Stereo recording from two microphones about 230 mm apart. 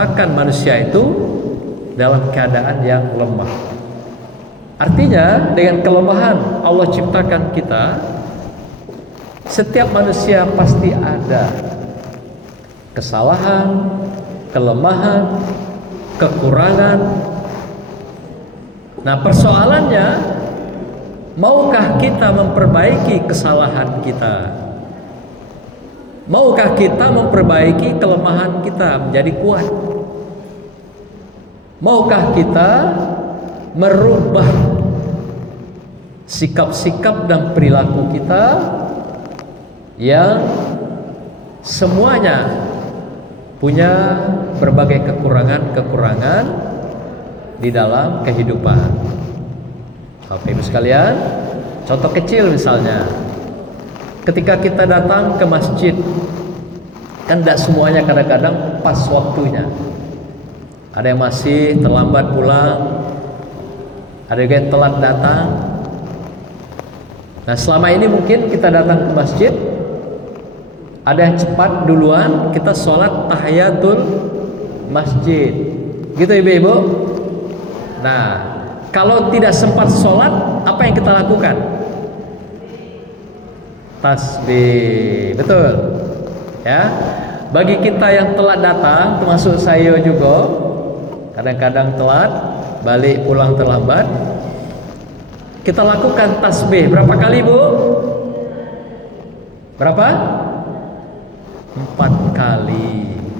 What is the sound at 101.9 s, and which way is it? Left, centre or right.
Speech, right.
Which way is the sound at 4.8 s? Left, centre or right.
Right.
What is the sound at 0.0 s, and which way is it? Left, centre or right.
A man's voice, right.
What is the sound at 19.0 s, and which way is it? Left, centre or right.
A man's voice, right.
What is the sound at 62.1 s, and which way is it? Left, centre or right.
A man's voice, right.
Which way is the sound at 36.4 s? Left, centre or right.
Right.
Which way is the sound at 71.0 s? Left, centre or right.
Right.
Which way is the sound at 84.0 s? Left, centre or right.
Right.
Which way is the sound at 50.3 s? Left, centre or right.
Right.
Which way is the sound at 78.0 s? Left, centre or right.
Right.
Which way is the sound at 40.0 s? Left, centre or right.
Right.